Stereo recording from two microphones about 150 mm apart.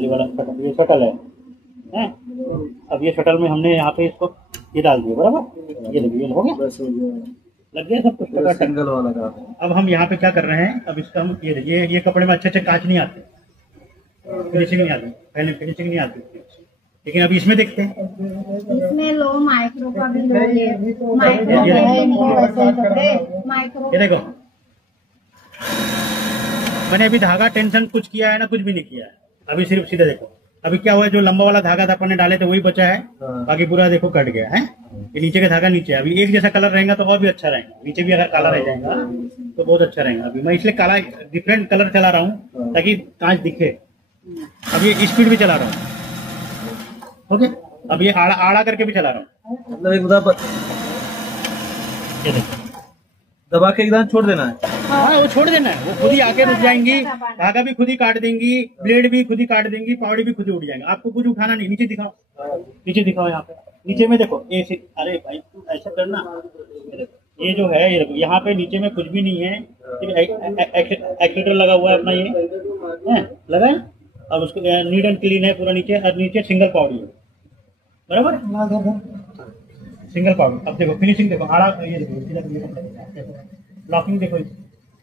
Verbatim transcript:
ये वाला शटल, ये शटल है हैं। अब ये शटल में हमने यहाँ पे इसको ये डाल दिया बराबर, ये देखिए हो गया, लग गया सब कुछ सिंगल वाला। अब हम यहाँ पे क्या कर रहे हैं, अब इसका हम ये ये ये कपड़े में अच्छे अच्छे कांच नहीं आते, फिनिशिंग नहीं आती, पहले फिनिशिंग नहीं आती, लेकिन अभी इसमें देखते हैं, इसमें लो माइक्रो का भी लो, ये माइक्रो माइक्रो ये देखो मैंने अभी धागा टेंशन कुछ किया है ना, कुछ भी नहीं किया है, अभी सिर्फ सीधा देखो। अभी क्या हुआ है, जो लंबा वाला धागा था अपन ने डाले थे वही बचा है, बाकी पूरा देखो कट गया है। ये नीचे का धागा नीचे, अभी एक जैसा कलर रहेगा तो और भी अच्छा रहेगा, नीचे भी अगर काला रह जाएगा तो बहुत अच्छा रहेगा। अभी मैं इसलिए काला डिफरेंट कलर चला रहा हूँ ताकि कांच दिखे। अब ये स्पीड भी चला रहा हूँ, ओके। अब ये आड़ा आड़ा करके भी चला रहा हूँ, मतलब एक दबा ये देखो दबा के एकदम छोड़ देना है। हाँ वो छोड़ देना है, वो खुद ही आके रुक जाएंगी, धागा भी खुद ही काट देंगी, ब्लेड भी खुद ही काट देंगी, पावड़ी भी खुद ही उड़ जाएंगे, आपको कुछ उठाना नहीं। नीचे दिखाओ, नीचे दिखाओ, यहाँ पे नीचे में देखो ऐसे, अरे भाई तू ऐसा करना, ये जो है ये देखो यहाँ पे नीचे में कुछ भी नहीं है, एक्सीलेटर लगा हुआ है अपना, ये है लगा है। अब उसको नीट एंड क्लीन है पूरा नीचे, और नीचे सिंगल पावड़ी है बराबर, सिंगल पावड़ी। अब देखो फिनिशिंग देखो, आड़ा ये देखो, लॉकिंग देखो,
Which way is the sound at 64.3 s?
45° right (ahead or behind).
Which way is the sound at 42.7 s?
90° right.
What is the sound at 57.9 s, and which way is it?
Speech, 90° right.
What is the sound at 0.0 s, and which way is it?
Speech, 40° right (ahead or behind).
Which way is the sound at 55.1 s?
90° right.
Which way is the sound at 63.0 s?
35° right (ahead or behind).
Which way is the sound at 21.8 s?
25° right (ahead or behind).